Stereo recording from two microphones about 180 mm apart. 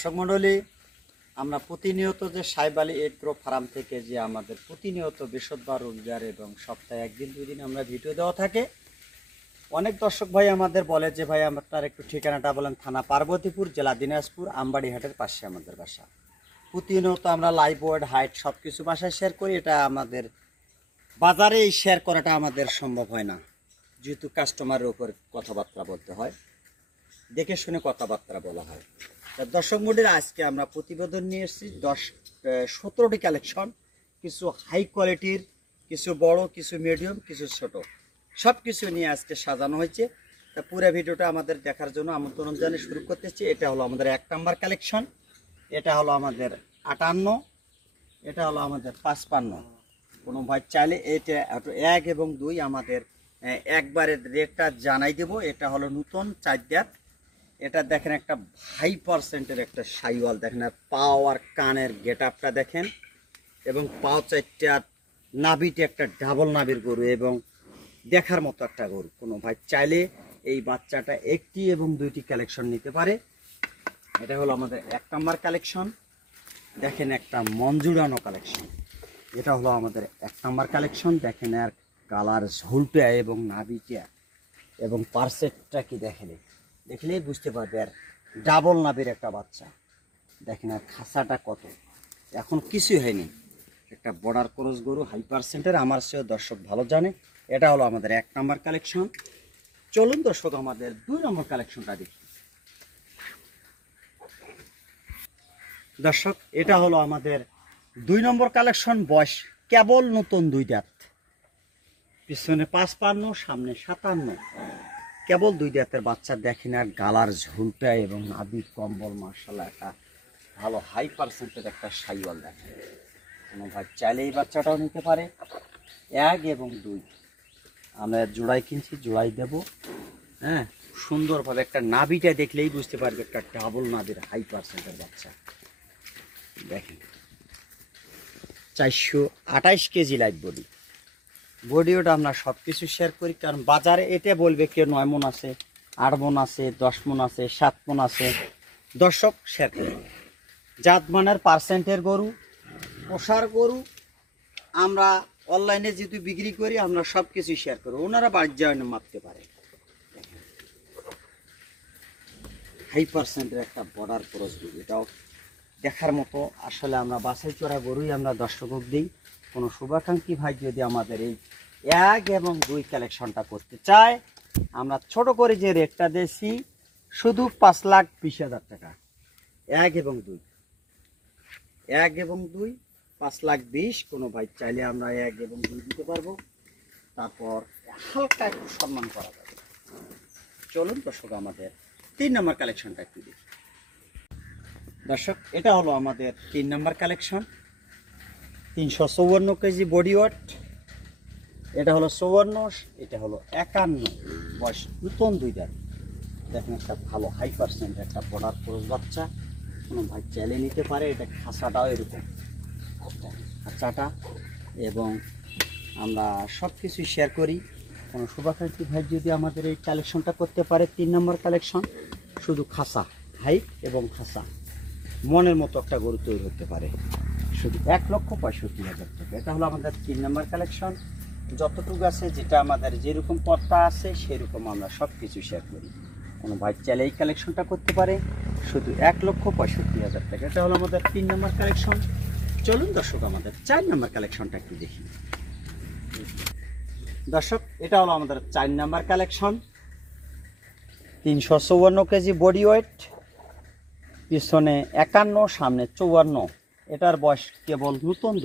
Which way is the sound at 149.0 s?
40° left (ahead or behind).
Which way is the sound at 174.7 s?
Centre (ahead or behind).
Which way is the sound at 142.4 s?
30° left (ahead or behind).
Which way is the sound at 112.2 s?
85° right.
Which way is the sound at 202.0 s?
25° right (ahead or behind).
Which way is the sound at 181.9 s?
90° right.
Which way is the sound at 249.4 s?
10° left (ahead or behind).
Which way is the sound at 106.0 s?
80° right.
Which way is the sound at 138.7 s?
75° right (ahead or behind).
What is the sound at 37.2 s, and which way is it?
Speech, 25° right (ahead or behind).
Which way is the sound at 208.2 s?
25° right (ahead or behind).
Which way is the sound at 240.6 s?
60° right (ahead or behind).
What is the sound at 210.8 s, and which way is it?
Speech, 35° right (ahead or behind).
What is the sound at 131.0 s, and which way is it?
Speech, 65° right (ahead or behind).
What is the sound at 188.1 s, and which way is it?
Speech, 35° right (ahead or behind).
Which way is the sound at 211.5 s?
30° right (ahead or behind).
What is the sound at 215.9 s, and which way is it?
Speech, 40° right (ahead or behind).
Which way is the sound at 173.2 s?
5° right (ahead or behind).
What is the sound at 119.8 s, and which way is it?
Speech, centre (ahead or behind).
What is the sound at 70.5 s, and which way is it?
Speech, 90° right.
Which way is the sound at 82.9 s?
85° right.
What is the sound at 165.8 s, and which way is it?
Speech, 55° right (ahead or behind).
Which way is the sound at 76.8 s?
90° right.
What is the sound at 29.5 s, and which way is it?
Speech, 45° right (ahead or behind).